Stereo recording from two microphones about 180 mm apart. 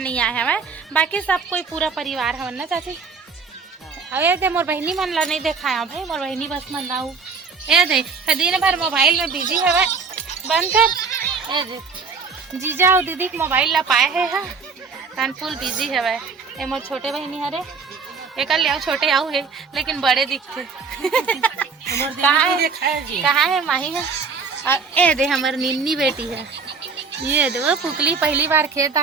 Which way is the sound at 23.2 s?
Centre (ahead or behind).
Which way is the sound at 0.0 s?
5° left (ahead or behind).